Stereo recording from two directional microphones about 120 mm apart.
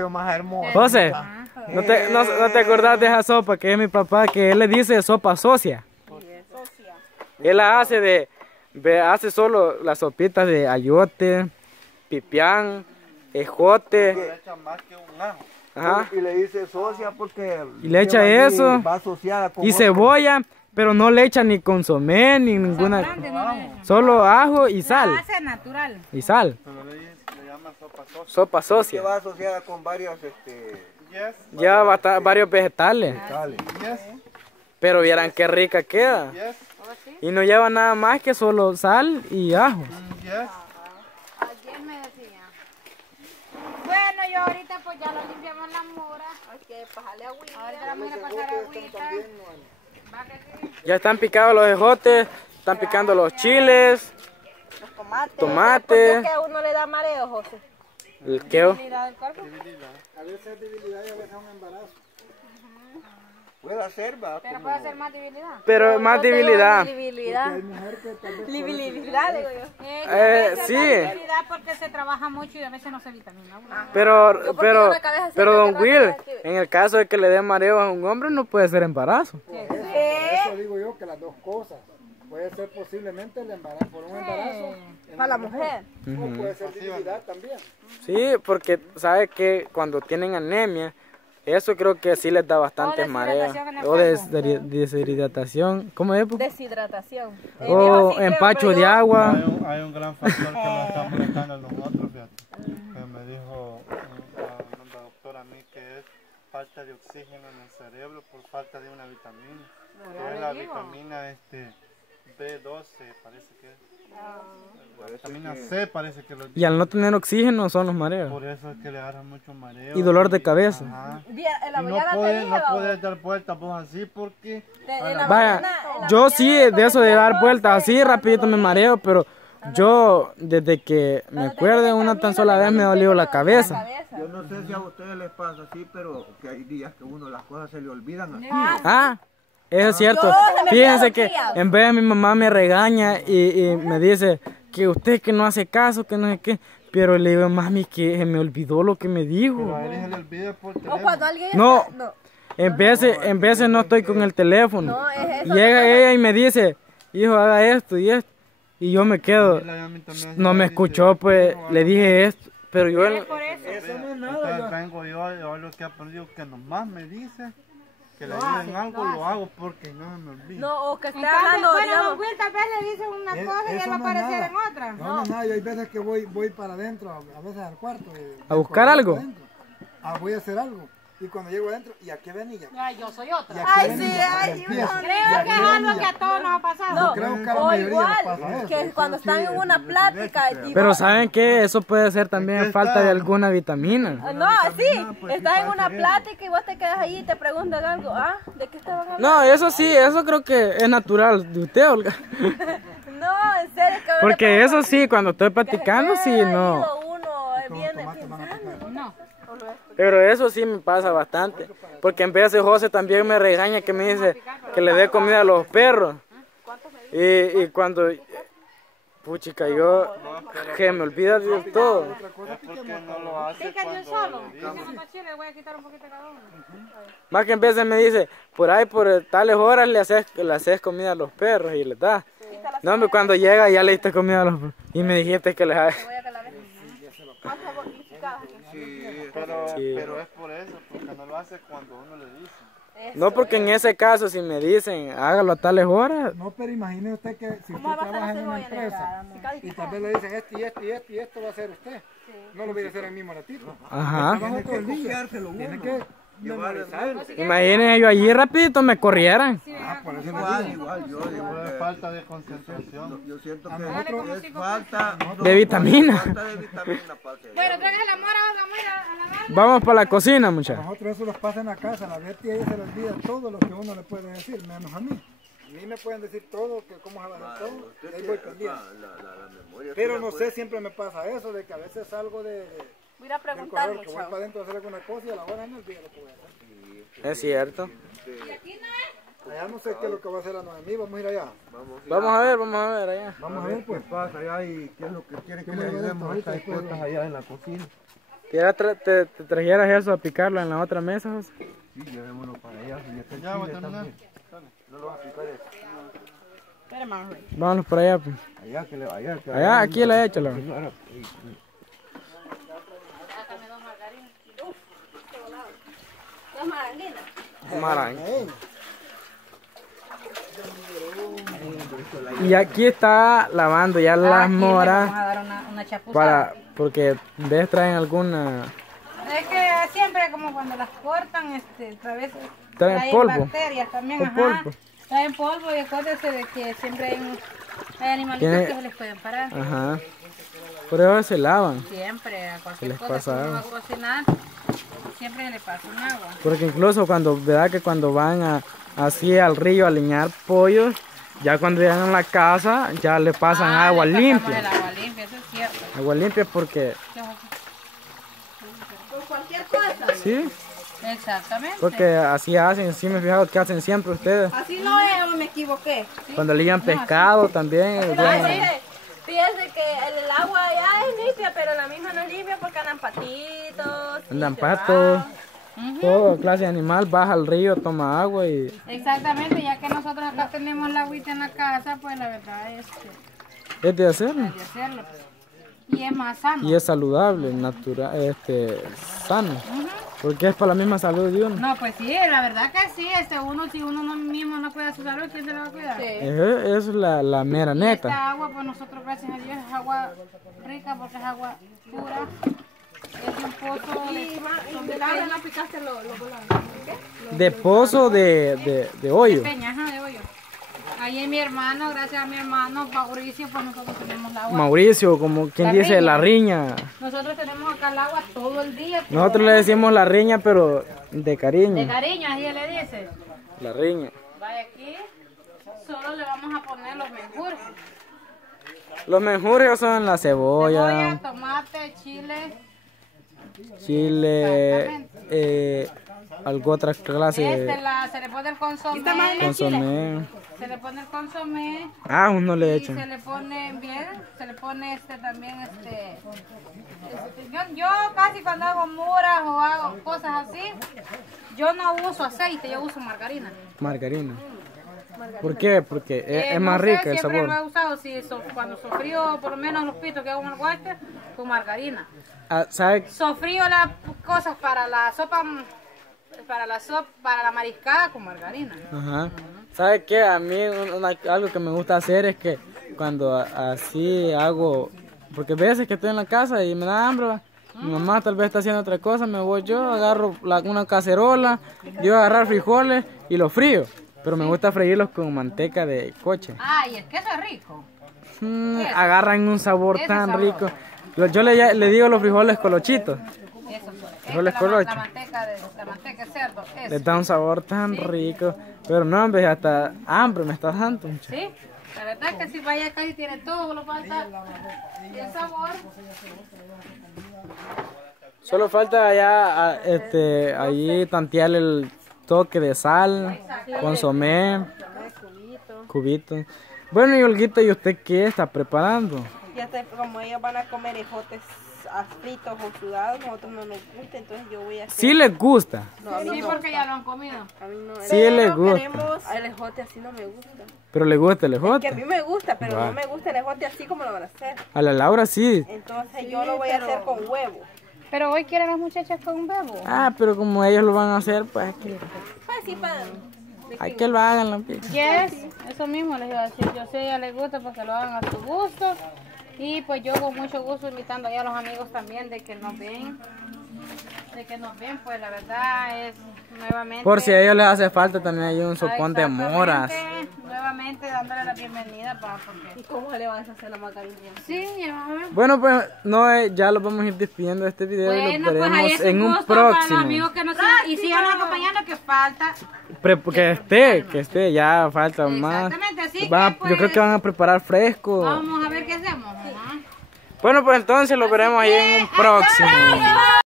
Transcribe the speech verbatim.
más hermoso. José, ¿no te, no, ¿no te acordás de esa sopa que es mi papá, que él le dice sopa socia? Él la hace de, de hace solo las sopitas de ayote, pipián, ejote. Le echa más que un ajo. Ajá. Y le dice socia porque y le echa eso va asociada con y otro. Cebolla, pero no le echa ni consomé ni ninguna, no, solo ajo y sal. La hace natural. Y sal. Pero le, le llama sopa socia. Sopa socia. Que va asociada con varios, este, yes. Lleva varios, varios vegetales. vegetales. Yes. Pero vieran qué rica queda. Yes. Y no lleva nada más que solo sal y ajo. Yes. Ayer me decía. Bueno, yo ahorita pues ya lo limpiamos la mora. Hay que pasarle agüita. Ahora vamos a pasar agüita. Ya están picados los ejotes, están picando los chiles, los tomates. tomates. ¿Por qué a uno le da mareo, José? ¿El qué? Debilidad del cuerpo. A veces debilidad y a veces un embarazo. Puede ser, va. Pero puede ser más debilidad. Pero más debilidad. Debilidad. Debilidad, digo yo. Eh, sí. Debilidad porque se trabaja mucho y a veces no se vitamina. Pero, pero, pero don Will, en el caso de que le dé mareo a un hombre no puede ser embarazo. Sí. Por eso, por eso digo yo que las dos cosas. Puede ser posiblemente el embarazo, por un embarazo sí. Para la mujer. mujer. Uh-huh. O puede ser debilidad también. Sí, porque sabe que cuando tienen anemia, eso creo que sí les da bastante mareo. O des deshidratación. ¿Cómo es? Deshidratación. O sí empacho de agua. Hay un, hay un gran factor que nos está molestando a nosotros, fíjate. Que me dijo una doctora a mí que es falta de oxígeno en el cerebro por falta de una vitamina. Que es la vitamina este, B doce, parece que es. La vitamina C parece que lo... Y al no tener oxígeno son los mareos. Por eso es que le agarran mucho mareo. Y dolor de cabeza. Ajá. Y no puedes no puede dar vueltas vos así porque... De, la Vaya, mañana, yo sí de eso de dar vueltas así rapidito me mareo, pero yo desde que me acuerdo una tan sola vez me dolió la cabeza. Yo no sé si a ustedes les pasa así, pero que hay días que uno las cosas se le olvidan así. Ah. Eso es cierto. Fíjense que en vez de mi mamá me regaña y, y me dice que usted que no hace caso, que no sé qué. Pero le digo, mami, que se me olvidó lo que me dijo. Pero a él se le olvida por teléfono. No, no. En veces, en veces no estoy con el teléfono. No, es eso. Llega ella y me dice, hijo, haga esto y esto. Y yo me quedo, no me escuchó, pues le dije esto, pero yo... Él, por eso. Eso no es nada. Entonces vengo yo, yo lo que he aprendido que nomás me dice que le digan algo, lo hago porque no me olvido. No, o que esté hablando, digamos. Bueno, tal vez le dicen una es, cosa y él va a aparecer en otra. No, no, no, nada, y hay veces que voy, voy para adentro, a veces al cuarto. ¿A buscar algo? Ah, voy a hacer algo. Y cuando llego adentro, ¿y a qué venía? Ay, yo soy otra. Ay, sí, ay, creo que es algo que a todos nos ha pasado. No, creo que a la mayoría nos pasa eso. Que cuando están en una plática... Pero ¿saben qué? Eso puede ser también falta de alguna vitamina. No, sí, estás en una plática y vos te quedas ahí y te preguntan algo. Ah, ¿de qué estaban hablando? No, eso sí, eso creo que es natural de usted, Olga. No, en serio. Porque eso sí, cuando estoy platicando, sí, no. Uno viene pensando. No. Pero eso sí me pasa bastante, porque en vez de José también me regaña, que me dice que le dé comida a los perros. Y, y cuando, puchica, yo, que me olvida de todo. Más que en vez de me dice, por ahí por tales horas le haces, le haces comida a los perros y les das. No, hombre, cuando llega ya le diste comida a los perros. Y me dijiste que les hagas. Sí, pero, sí. Pero es por eso, porque no lo hace cuando uno le dice. Eso no, porque es. En ese caso, si me dicen, hágalo a tales horas. No, pero imagine usted que si usted trabaja en una empresa y tal vez le dicen esto y esto y esto y esto va a ser usted, sí. No lo voy a hacer el mismo ratito. Ajá. Tiene que confiárselo, tiene que memorizarlo. Imagínense, yo allí rapidito me corrieran. Sí, ah, por eso igual, igual, yo digo, es falta de concentración. Yo siento que es, es falta de vitamina. Falta de vitamina para que bueno, entonces la mora vamos a ir a la barra. Vamos para la cocina, muchachos. Nosotros eso los pasa en la casa, la Betty a ella se le olvida todo lo que uno le puede decir, menos a mí. A mí me pueden decir todo, que cómo se va a hacer todo, y ahí voy pendiente. Pero no sé, siempre me pasa eso, de que a veces salgo de... Voy a preguntar, mucho. Que voy para adentro a hacer alguna cosa y a la hora me olvido lo que voy a hacer. Es cierto. ¿Y aquí no es? Allá no sé qué es lo que va a hacer la Noemí, vamos a ir allá. Vamos, vamos a ver, vamos a ver allá. Vamos a ver pues pasa allá y qué es lo que quiere que le ayudemos a estas cosas allá en la cocina. ¿Quieres tra te, te trajeras eso a picarlo en la otra mesa, José? Sí, llevémoslo para allá. Ya, ya va a terminar. No lo vas a picar eso. Vamos por allá. Allá, que le, allá, que allá aquí le he hecho. Dame dos margarinas. Dos maranguinas. Maranguinas. Y aquí está lavando ya las ah, moras. Vamos a dar una, una para, porque ves traen alguna. Es que siempre como cuando las cortan, este, otra vez traen, traen polvo. Bacterias también, ajá. Polvo. Traen polvo y acuérdense de que siempre hay, un, hay animalitos ¿Tiene? que se les pueden parar. Ajá. Por eso se lavan. Siempre, a cualquier cosa que uno va a cocinar, siempre se le pasa un agua. Porque incluso cuando, verdad que cuando van a, así al río a leñar pollos, ya cuando llegan a la casa, ya le pasan ah, agua le limpia. El agua limpia, eso es cierto. Agua limpia porque... Por cualquier cosa. Sí. Exactamente. Porque así hacen, sí me he fijado que hacen siempre ustedes. Así no es, o me equivoqué. ¿Sí? Cuando ligan pescado no, también. No, bueno. Sí, fíjense que el agua ya es limpia, pero la misma no es limpia porque andan patitos. Andan patos. Uh-huh. Todo clase de animal baja al río, toma agua y... Exactamente, ya que nosotros acá tenemos la agüita en la casa, pues la verdad es que... Es de hacerlo. Es de hacerlo. Y es más sano. Y es saludable, natural, este, sano. Uh-huh. Porque es para la misma salud de uno. No, pues sí, la verdad que sí, este, uno si uno no, mismo no cuida su salud, ¿quién se la va a cuidar? Sí. Esa es la, la mera y neta. Esta agua, pues nosotros gracias a Dios es agua rica porque es agua pura. Es un pozo de, donde la no picaste los lo volados. De pozo de, de, de hoyo. De peña, ajá, de hoyo. Ahí es mi hermano, gracias a mi hermano Mauricio, pues nosotros tenemos el agua. Mauricio, como quien la dice riña. La riña. Nosotros tenemos acá el agua todo el día. Nosotros le decimos la riña, pero de cariño. De cariño, así le dice. La riña. Vaya aquí, solo le vamos a poner los menjurjes. Los menjurjes son la cebolla. Cebolla, tomate, chile. Chile, eh, algo otra clase. Este la, se le pone el consomé. consomé. Se le pone el consomé. Ah, uno le echa. Se le pone bien, se le pone este también este. este yo, yo casi cuando hago muras o hago cosas así, yo no uso aceite, yo uso margarina. Margarina. Margarina. ¿Por qué? Porque es, eh, es más no rica sé, el sabor. Siempre lo he usado, si so, cuando sofrío, por lo menos los pitos que hago en el guache, con margarina. Ah, ¿sabe? Sofrío las cosas para la sopa, para la sopa, para la mariscada con margarina. Ajá. Uh-huh. ¿Sabe qué? A mí una, algo que me gusta hacer es que cuando así hago, porque a veces que estoy en la casa y me da hambre, uh-huh. mi mamá tal vez está haciendo otra cosa, me voy yo, agarro la, una cacerola, yo agarrar frijoles y los frío. Pero me gusta freírlos con manteca de coche. Ay, es que eso es rico. Mm, agarran un sabor Ese tan sabor. rico. Yo le, le digo los frijoles colochitos. Eso, frijoles la, colochos. La manteca de, la manteca de cerdo. Eso. Les da un sabor tan sí. rico. Pero no, hombre, hasta hambre me está dando. Mucho. Sí, la verdad es que si vaya acá y tiene todo, lo falta el sabor. Solo falta allá, este, allí tantear el toque de sal, consomé, cubito. Bueno, y Olguita, ¿y usted qué está preparando? Ya está, como ellos van a comer ejotes fritos o sudados, nosotros no nos gusta, entonces yo voy a hacer... ¿Sí les gusta? No, a mí sí, no porque ya lo han comido. A mí no. Sí les gusta. Queremos... El ejote así no me gusta. ¿Pero le gusta el ejote? Es que a mí me gusta, pero wow. no me gusta el ejote así como lo van a hacer. A la Laura sí. Entonces sí, yo lo voy pero... a hacer con huevo. Pero hoy quieren las muchachas con huevo. Ah, pero como ellos lo van a hacer, pues... Que... Pues sí, para... Hay que lo hagan la pizza. Yes, sí. Eso mismo les iba a decir. Yo sé a ella les gusta porque lo hagan a su gusto. Y pues yo con mucho gusto invitando allá a los amigos también de que nos ven. De que nos ven, pues la verdad es nuevamente... Por si a ellos les hace falta también hay un sopón de moras. Nuevamente dándole la bienvenida para porque... ¿Y cómo le vas a hacer la margarina? Sí, ya a ver. Bueno, pues no, eh, ya lo vamos a ir despidiendo de este video bueno, y lo veremos pues en un próximo. Para los amigos que nos y sigan acompañando que falta... Pre que esté, que esté, ya falta más. Exactamente, así van, que pues, yo creo que van a preparar fresco. Vamos a ver qué hacemos. Sí. Bueno, pues entonces lo veremos ahí en un próximo.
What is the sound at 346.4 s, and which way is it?
Speech, 20° left (ahead or behind).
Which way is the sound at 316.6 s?
20° right (ahead or behind).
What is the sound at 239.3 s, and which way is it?
Speech, 15° left (ahead or behind).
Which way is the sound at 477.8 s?
45° right (ahead or behind).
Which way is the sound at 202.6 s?
15° right (ahead or behind).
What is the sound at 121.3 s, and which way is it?
A woman's voice, 25° right (ahead or behind).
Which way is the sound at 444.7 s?
10° right (ahead or behind).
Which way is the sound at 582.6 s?
15° left (ahead or behind).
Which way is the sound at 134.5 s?
15° left (ahead or behind).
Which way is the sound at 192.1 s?
15° right (ahead or behind).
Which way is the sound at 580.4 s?
10° left (ahead or behind).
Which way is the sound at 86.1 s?
15° left (ahead or behind).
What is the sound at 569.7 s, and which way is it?
A woman's voice, 10° right (ahead or behind).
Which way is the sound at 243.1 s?
25° left (ahead or behind).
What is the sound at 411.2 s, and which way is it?
Speech, centre (ahead or behind).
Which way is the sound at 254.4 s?
5° left (ahead or behind).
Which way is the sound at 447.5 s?
10° right (ahead or behind).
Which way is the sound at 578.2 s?
Centre (ahead or behind).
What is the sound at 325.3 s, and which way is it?
Speech, 5° right (ahead or behind).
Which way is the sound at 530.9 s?
25° left (ahead or behind).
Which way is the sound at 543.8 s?
30° left (ahead or behind).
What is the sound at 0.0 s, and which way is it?
A man's voice, 20° left (ahead or behind).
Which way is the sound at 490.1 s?
25° right (ahead or behind).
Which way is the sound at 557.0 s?
25° right (ahead or behind).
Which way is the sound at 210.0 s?
20° left (ahead or behind).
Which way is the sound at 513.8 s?
20° left (ahead or behind).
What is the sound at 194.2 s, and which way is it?
Speech, 15° right (ahead or behind).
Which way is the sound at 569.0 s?
20° right (ahead or behind).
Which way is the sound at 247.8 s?
15° left (ahead or behind).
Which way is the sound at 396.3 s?
35° left (ahead or behind).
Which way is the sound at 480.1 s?
30° right (ahead or behind).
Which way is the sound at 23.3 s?
15° right (ahead or behind).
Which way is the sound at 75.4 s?
15° right (ahead or behind).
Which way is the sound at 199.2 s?
55° right (ahead or behind).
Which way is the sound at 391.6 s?
20° left (ahead or behind).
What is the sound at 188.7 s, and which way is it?
A woman's voice, 20° right (ahead or behind).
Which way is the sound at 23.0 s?
15° right (ahead or behind).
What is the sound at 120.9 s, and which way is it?
A man's voice, 10° left (ahead or behind).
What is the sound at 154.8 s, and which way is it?
Speech, 25° right (ahead or behind).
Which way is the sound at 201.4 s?
55° right (ahead or behind).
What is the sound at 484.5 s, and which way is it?
A man's voice, 20° right (ahead or behind).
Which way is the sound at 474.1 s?
45° right (ahead or behind).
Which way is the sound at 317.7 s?
20° left (ahead or behind).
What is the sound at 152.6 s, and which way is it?
Speech, 25° left (ahead or behind).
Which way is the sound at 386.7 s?
30° left (ahead or behind).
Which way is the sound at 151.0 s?
30° right (ahead or behind).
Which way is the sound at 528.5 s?
5° left (ahead or behind).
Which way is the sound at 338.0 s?
5° right (ahead or behind).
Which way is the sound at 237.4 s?
15° left (ahead or behind).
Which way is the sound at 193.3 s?
20° right (ahead or behind).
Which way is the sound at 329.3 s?
10° left (ahead or behind).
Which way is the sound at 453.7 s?
25° right (ahead or behind).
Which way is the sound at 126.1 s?
25° left (ahead or behind).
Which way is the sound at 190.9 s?
45° right (ahead or behind).